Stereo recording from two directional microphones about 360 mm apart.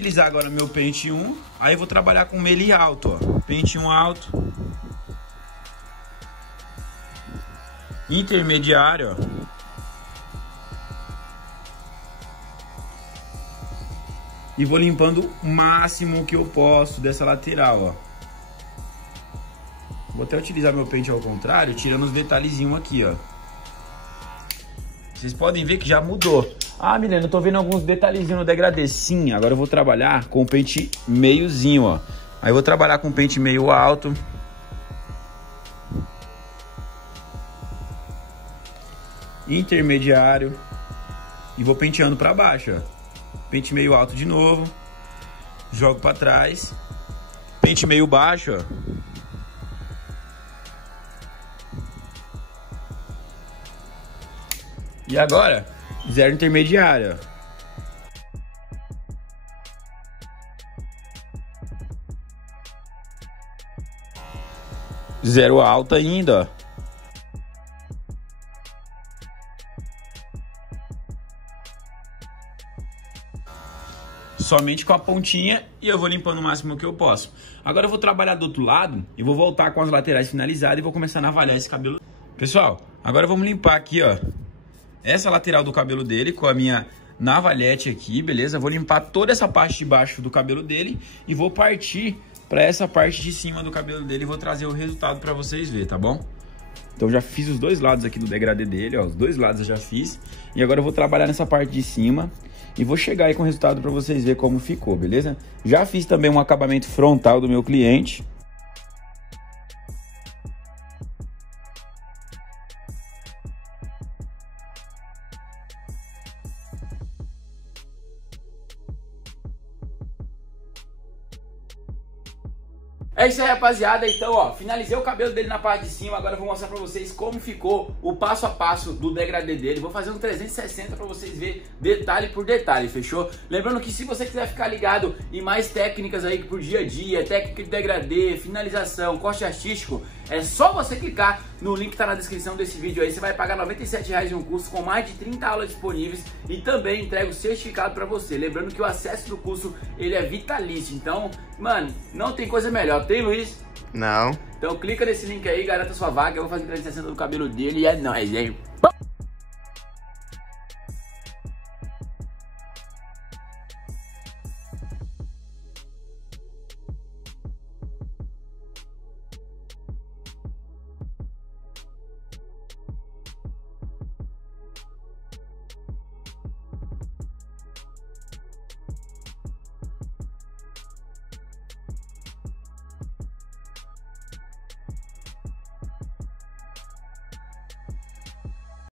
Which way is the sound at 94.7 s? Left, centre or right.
Centre.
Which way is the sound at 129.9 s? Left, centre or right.
Centre.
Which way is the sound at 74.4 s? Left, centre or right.
Left.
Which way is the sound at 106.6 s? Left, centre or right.
Centre.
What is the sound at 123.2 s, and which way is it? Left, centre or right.
Speech, centre.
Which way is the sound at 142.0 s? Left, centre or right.
Centre.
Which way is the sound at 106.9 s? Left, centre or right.
Left.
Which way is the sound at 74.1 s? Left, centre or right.
Centre.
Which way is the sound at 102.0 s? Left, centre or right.
Left.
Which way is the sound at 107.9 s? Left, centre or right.
Centre.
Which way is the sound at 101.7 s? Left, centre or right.
Centre.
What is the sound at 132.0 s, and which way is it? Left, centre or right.
A man's voice, centre.